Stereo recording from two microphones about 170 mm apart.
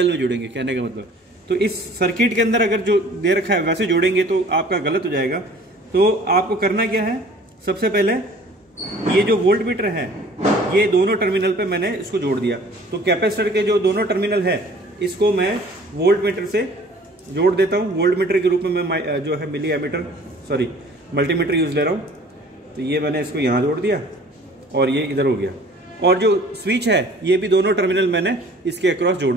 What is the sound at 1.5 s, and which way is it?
Speech, 70° right (ahead or behind).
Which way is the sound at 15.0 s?
80° right.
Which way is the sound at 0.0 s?
90° right.